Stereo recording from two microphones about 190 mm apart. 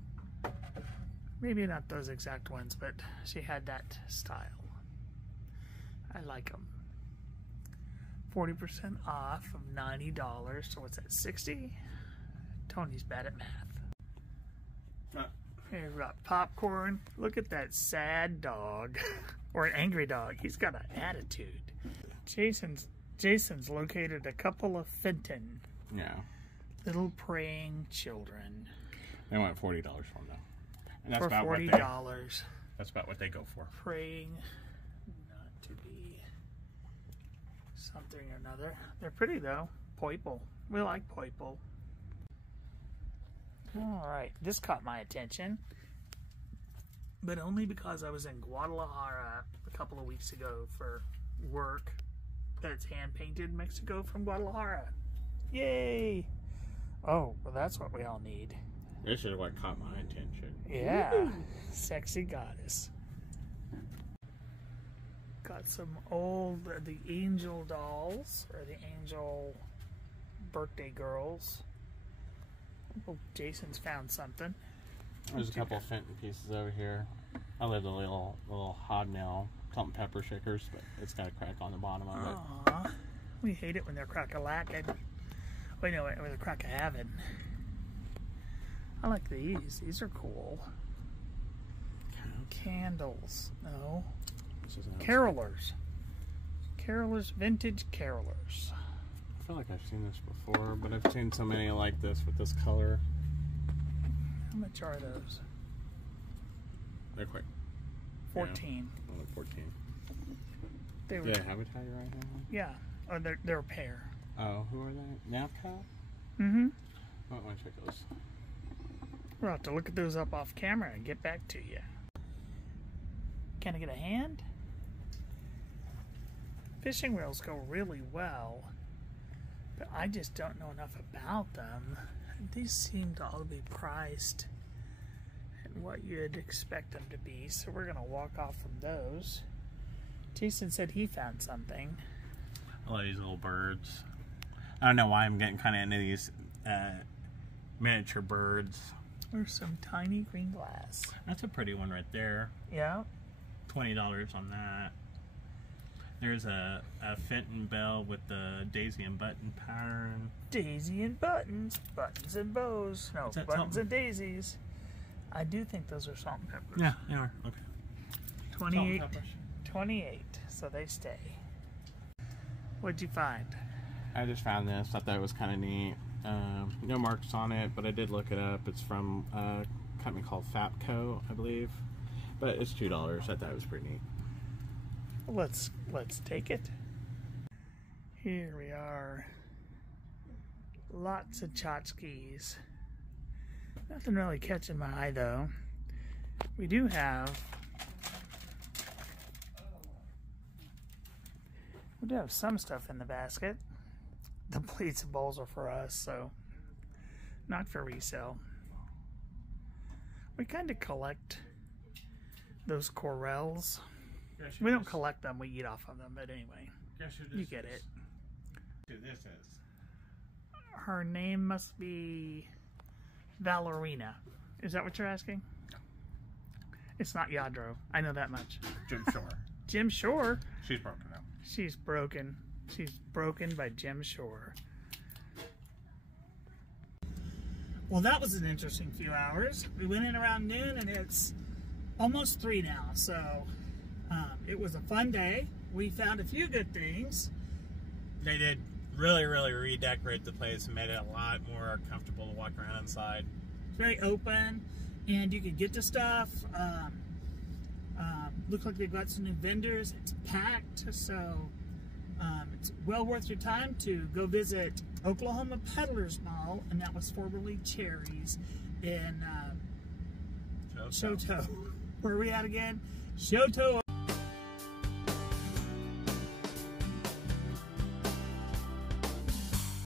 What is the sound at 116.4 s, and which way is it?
Speech, centre (ahead or behind).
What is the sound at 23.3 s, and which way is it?
Speech, 10° right (ahead or behind).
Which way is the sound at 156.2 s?
80° right.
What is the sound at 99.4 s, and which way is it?
Speech, 35° left (ahead or behind).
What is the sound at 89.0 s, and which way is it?
Speech, 15° right (ahead or behind).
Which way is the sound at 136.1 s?
10° right (ahead or behind).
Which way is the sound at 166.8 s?
90° right.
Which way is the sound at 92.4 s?
15° right (ahead or behind).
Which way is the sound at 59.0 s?
40° left (ahead or behind).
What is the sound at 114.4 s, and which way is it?
Speech, 50° left (ahead or behind).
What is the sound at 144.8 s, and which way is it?
Speech, 85° right.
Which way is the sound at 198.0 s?
15° left (ahead or behind).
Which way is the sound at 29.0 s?
55° right (ahead or behind).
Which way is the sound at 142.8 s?
45° right (ahead or behind).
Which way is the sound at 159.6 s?
50° right (ahead or behind).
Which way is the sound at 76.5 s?
25° left (ahead or behind).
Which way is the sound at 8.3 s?
5° right (ahead or behind).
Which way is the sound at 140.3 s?
25° right (ahead or behind).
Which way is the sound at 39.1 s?
5° left (ahead or behind).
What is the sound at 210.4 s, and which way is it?
Speech, 5° right (ahead or behind).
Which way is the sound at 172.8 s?
Centre (ahead or behind).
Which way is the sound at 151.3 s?
55° right (ahead or behind).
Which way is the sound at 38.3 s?
20° left (ahead or behind).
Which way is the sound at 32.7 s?
55° right (ahead or behind).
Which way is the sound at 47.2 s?
5° right (ahead or behind).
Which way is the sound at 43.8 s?
15° right (ahead or behind).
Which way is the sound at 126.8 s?
Centre (ahead or behind).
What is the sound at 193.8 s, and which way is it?
Speech, centre (ahead or behind).